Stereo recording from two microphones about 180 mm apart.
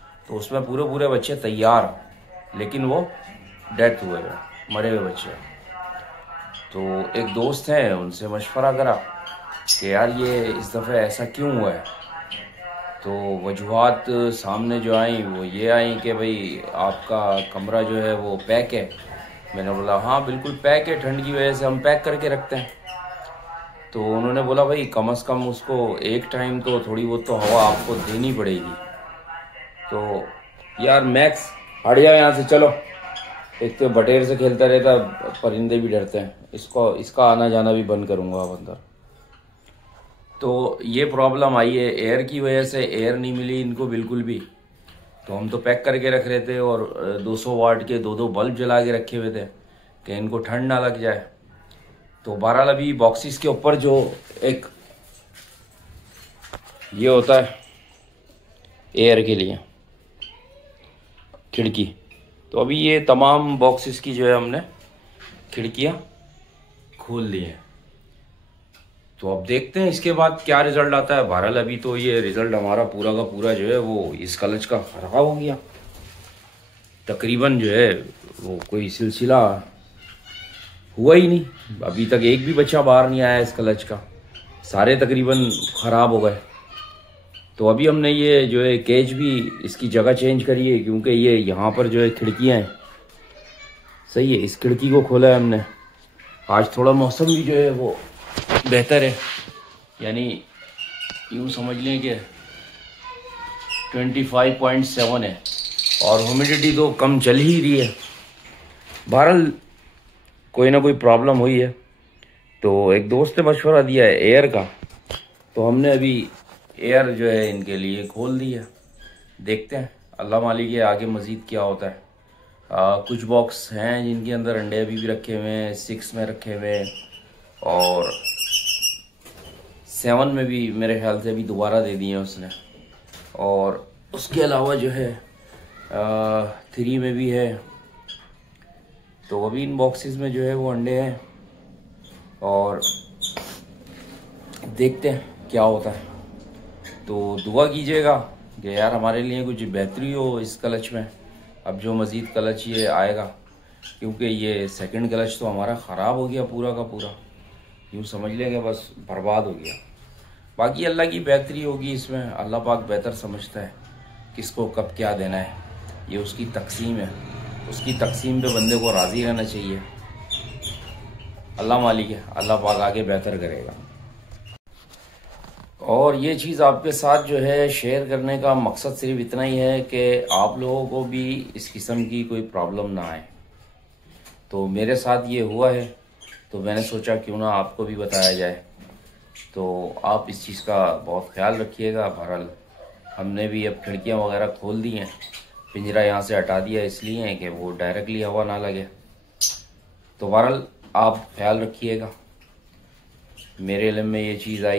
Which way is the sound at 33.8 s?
25° left (ahead or behind).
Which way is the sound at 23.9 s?
5° left (ahead or behind).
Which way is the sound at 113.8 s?
10° left (ahead or behind).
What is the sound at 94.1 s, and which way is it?
Speech, 10° left (ahead or behind).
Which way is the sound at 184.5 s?
Centre (ahead or behind).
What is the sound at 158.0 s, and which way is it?
Speech, centre (ahead or behind).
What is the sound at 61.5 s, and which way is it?
Speech, 5° left (ahead or behind).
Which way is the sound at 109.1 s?
10° left (ahead or behind).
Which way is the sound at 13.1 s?
Centre (ahead or behind).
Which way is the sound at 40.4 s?
Centre (ahead or behind).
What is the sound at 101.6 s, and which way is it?
Speech, 5° left (ahead or behind).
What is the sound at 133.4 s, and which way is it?
Speech, 5° left (ahead or behind).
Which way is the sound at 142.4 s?
5° left (ahead or behind).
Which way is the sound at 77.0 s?
Centre (ahead or behind).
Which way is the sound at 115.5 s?
25° left (ahead or behind).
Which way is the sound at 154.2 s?
Centre (ahead or behind).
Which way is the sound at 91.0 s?
10° left (ahead or behind).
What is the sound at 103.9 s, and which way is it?
Speech, 5° left (ahead or behind).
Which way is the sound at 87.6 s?
Centre (ahead or behind).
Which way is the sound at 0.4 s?
Centre (ahead or behind).